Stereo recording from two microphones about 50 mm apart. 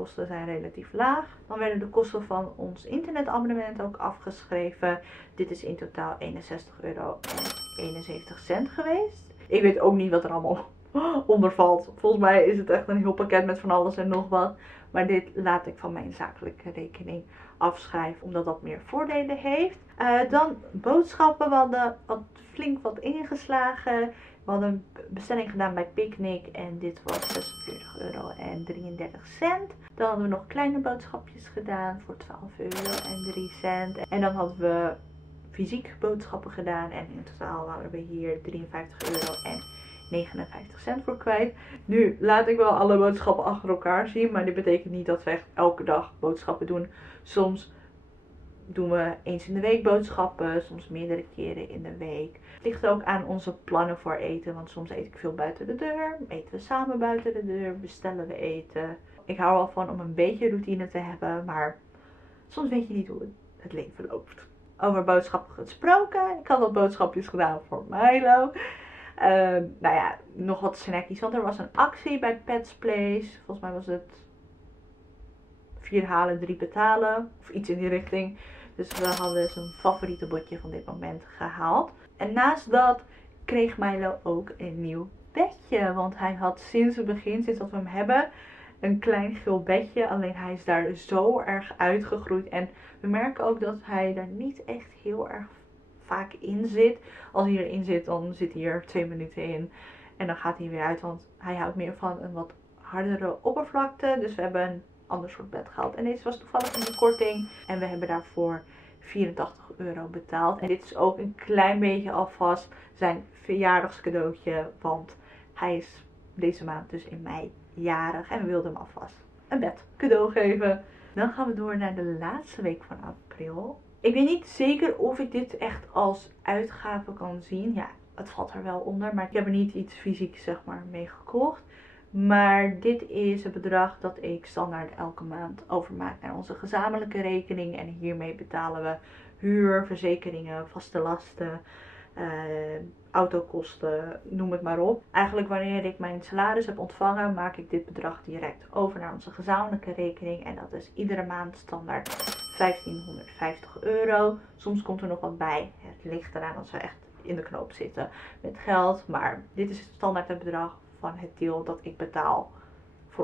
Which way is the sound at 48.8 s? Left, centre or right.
Centre.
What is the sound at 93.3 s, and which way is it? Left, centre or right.
A woman's voice, centre.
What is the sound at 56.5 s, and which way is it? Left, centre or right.
Speech, right.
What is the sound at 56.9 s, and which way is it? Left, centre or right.
Speech, centre.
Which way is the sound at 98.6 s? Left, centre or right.
Centre.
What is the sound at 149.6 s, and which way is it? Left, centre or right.
A woman's voice, centre.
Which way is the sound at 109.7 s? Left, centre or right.
Centre.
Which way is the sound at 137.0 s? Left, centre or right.
Right.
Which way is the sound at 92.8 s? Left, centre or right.
Centre.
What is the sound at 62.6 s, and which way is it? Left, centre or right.
A woman's voice, right.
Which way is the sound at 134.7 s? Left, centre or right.
Centre.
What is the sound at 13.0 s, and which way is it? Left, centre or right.
Speech, centre.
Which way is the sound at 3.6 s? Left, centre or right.
Centre.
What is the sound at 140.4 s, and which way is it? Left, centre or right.
A woman's voice, centre.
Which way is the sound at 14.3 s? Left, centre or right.
Centre.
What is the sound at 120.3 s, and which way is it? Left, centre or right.
Speech, centre.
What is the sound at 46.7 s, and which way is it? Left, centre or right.
Speech, centre.